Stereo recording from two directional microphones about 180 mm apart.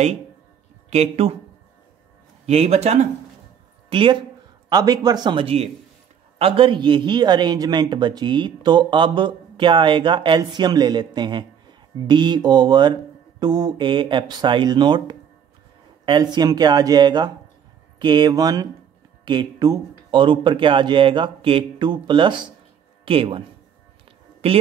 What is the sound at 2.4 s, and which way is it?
A man's voice, 35° right (ahead or behind).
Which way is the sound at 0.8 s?
35° right (ahead or behind).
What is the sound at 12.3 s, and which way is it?
Speech, 25° right (ahead or behind).